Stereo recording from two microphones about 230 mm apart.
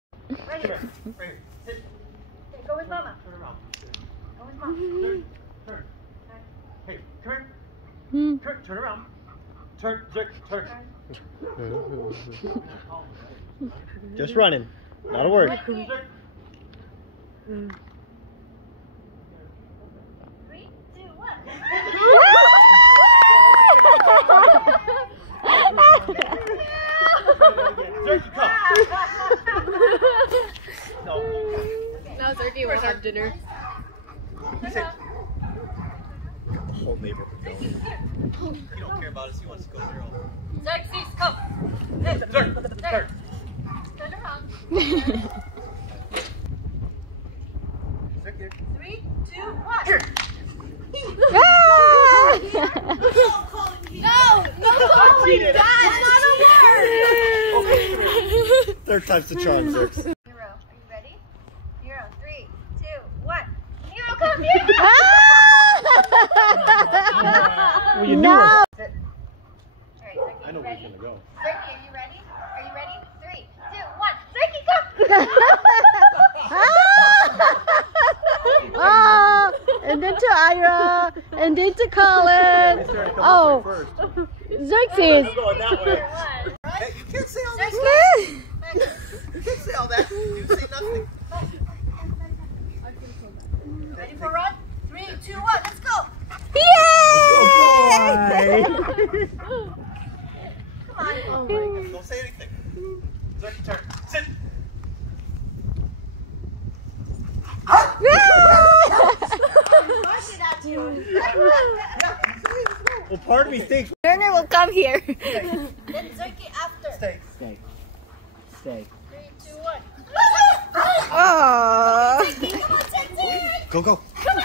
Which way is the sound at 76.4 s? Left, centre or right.
Right.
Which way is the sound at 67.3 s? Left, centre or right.
Right.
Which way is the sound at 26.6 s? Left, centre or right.
Right.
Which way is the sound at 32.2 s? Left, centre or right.
Right.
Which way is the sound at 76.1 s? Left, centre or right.
Right.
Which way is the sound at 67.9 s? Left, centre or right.
Right.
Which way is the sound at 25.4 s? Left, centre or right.
Right.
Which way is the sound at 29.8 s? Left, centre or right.
Right.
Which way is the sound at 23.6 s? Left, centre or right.
Right.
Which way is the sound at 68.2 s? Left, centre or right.
Centre.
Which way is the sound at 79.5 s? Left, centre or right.
Right.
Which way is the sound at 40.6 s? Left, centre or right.
Centre.